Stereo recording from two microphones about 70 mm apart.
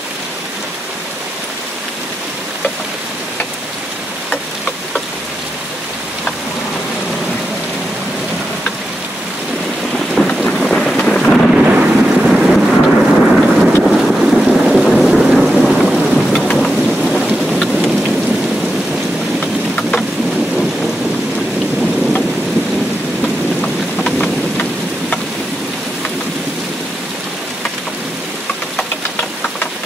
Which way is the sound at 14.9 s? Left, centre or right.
Centre.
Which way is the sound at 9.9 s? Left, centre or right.
Centre.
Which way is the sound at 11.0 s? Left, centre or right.
Centre.